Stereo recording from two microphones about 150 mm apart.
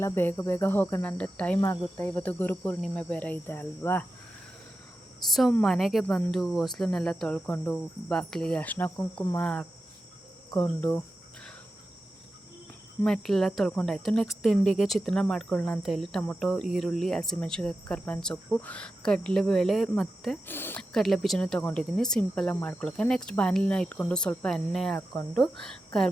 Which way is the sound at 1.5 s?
20° left (ahead or behind).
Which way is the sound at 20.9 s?
Centre (ahead or behind).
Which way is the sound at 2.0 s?
10° left (ahead or behind).